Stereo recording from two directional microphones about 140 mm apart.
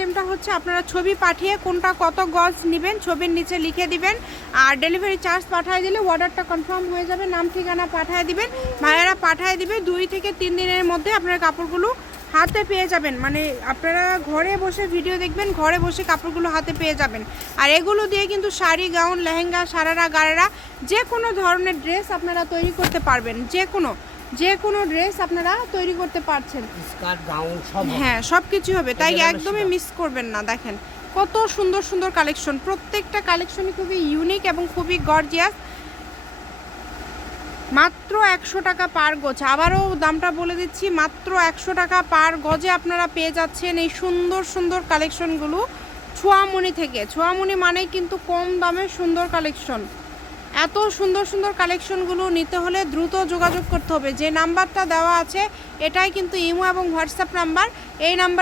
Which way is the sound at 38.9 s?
5° left (ahead or behind).